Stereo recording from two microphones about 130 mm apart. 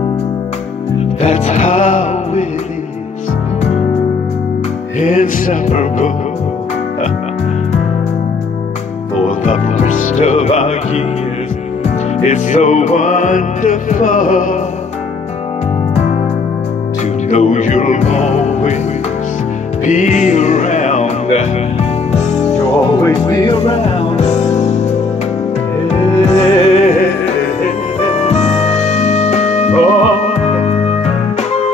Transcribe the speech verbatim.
That's how it is, inseparable. For the rest of our years, it's so wonderful to know you'll always be around. You'll always be around. Yeah. Oh.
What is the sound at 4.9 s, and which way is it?
Music, 75° left (ahead or behind).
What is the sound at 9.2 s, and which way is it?
Music, 75° left (ahead or behind).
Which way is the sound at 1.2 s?
55° left (ahead or behind).